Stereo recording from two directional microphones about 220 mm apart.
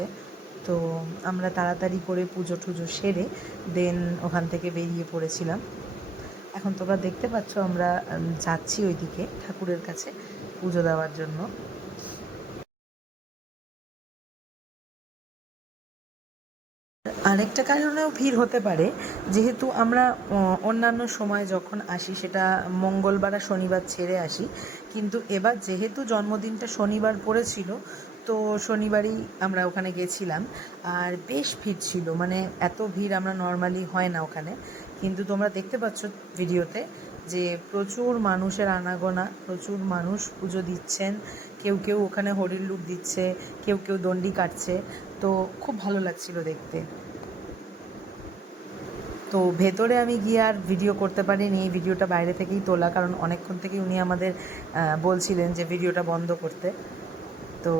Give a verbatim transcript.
তো আমরা তাড়াতাড়ি করে পুজো টুজো সেরে দেন ওখান থেকে বেরিয়ে পড়েছিলাম। এখন তোমরা দেখতে পাচ্ছ আমরা যাচ্ছি ওইদিকে ঠাকুরের কাছে পুজো দেওয়ার জন্য। আরেকটা কারণেও ভিড় হতে পারে, যেহেতু আমরা অন্যান্য সময় যখন আসি সেটা মঙ্গলবার আর শনিবার ছেড়ে আসি, কিন্তু এবার যেহেতু জন্মদিনটা শনিবার পড়েছিল তো শনিবারই আমরা ওখানে গেছিলাম আর বেশ ভিড় ছিল, মানে এত ভিড় আমরা নর্মালি হয় না ওখানে। কিন্তু তোমরা দেখতে পাচ্ছ ভিডিওতে যে প্রচুর মানুষের আনাগোনা, প্রচুর মানুষ পুজো দিচ্ছেন, কেউ কেউ ওখানে হরির লুক দিচ্ছে, কেউ কেউ দণ্ডি কাটছে, তো খুব ভালো লাগছিল দেখতে। তো ভেতরে আমি গিয়ে আর ভিডিও করতে পারিনি, এই ভিডিওটা বাইরে থেকেই তোলা, কারণ অনেকক্ষণ থেকেই উনি আমাদের বলছিলেন যে ভিডিওটা বন্ধ করতে। তো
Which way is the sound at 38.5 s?
15° right (ahead or behind).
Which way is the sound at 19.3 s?
15° right (ahead or behind).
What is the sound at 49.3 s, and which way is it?
Speech, 15° right (ahead or behind).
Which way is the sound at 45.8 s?
20° right (ahead or behind).